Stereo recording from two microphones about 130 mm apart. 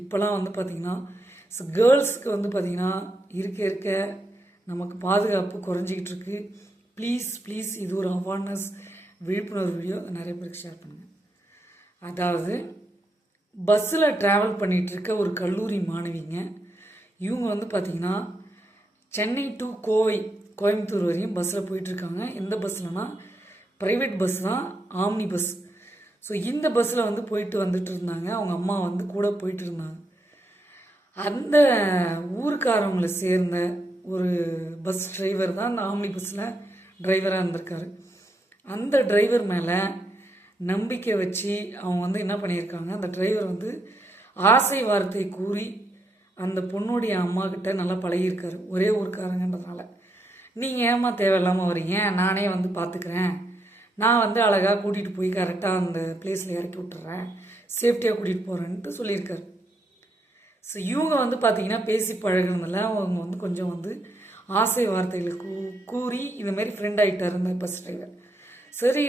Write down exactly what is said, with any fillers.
இப்போலாம் வந்து பார்த்திங்கன்னா ஸோ கேர்ள்ஸுக்கு வந்து பார்த்திங்கன்னா இருக்க இருக்க நமக்கு பாதுகாப்பு குறைஞ்சிக்கிட்டு இருக்குது. ப்ளீஸ் ப்ளீஸ் இது ஒரு அவேர்னஸ் விழிப்புணர்வு வீடியோ, நிறைய பேருக்கு ஷேர் பண்ணுங்கள். அதாவது பஸ்ஸில் ட்ராவல் பண்ணிகிட்ருக்க ஒரு கல்லூரி மாணவிங்க, இவங்க வந்து பார்த்திங்கன்னா சென்னை டு கோவை கோயம்புத்தூர் வரையும் பஸ்ஸில் போயிட்டுருக்காங்க. எந்த பஸ்லனா ப்ரைவேட் பஸ் தான், ஆம்னி பஸ். ஸோ இந்த பஸ்ஸில் வந்து போயிட்டு வந்துட்டு இருந்தாங்க. அவங்க அம்மா வந்து கூட போயிட்டு இருந்தாங்க. அந்த ஊருக்காரவங்களை சேர்ந்த ஒரு பஸ் டிரைவர் தான் அந்த ஆம்னி பஸ்ஸில் டிரைவராக இருந்திருக்காரு. அந்த டிரைவர் மேலே நம்பிக்கை வச்சு அவங்க வந்து என்ன பண்ணியிருக்காங்க, அந்த டிரைவர் வந்து ஆசை வார்த்தை கூறி அந்த பொண்ணுடைய அம்மா கிட்ட நல்லா பழகியிருக்காரு. ஒரே ஊருக்காரங்கன்றதுனால நீங்கள் ஏமா தேவையில்லாமல் வரீங்க, நானே வந்து பார்த்துக்கிறேன், நான் வந்து அழகாக கூட்டிகிட்டு போய் கரெக்டாக அந்த பிளேஸில் இறக்கி விட்டுறேன், சேஃப்டியாக கூட்டிகிட்டு போகிறேன்ட்டு சொல்லியிருக்காரு. ஸோ இவங்க வந்து பார்த்திங்கன்னா பேசி பழகினதில் அவங்க வந்து கொஞ்சம் வந்து ஆசை வார்த்தைகளை கூ கூறி இந்த மாதிரி ஃப்ரெண்ட் ஆகிட்டார் இந்த பஸ் டிரைவர். சரி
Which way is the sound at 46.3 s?
20° left (ahead or behind).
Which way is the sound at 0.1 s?
20° left (ahead or behind).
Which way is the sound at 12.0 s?
15° left (ahead or behind).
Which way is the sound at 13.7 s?
20° left (ahead or behind).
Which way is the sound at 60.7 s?
20° left (ahead or behind).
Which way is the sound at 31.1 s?
15° left (ahead or behind).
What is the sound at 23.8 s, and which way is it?
A woman's voice, 15° left (ahead or behind).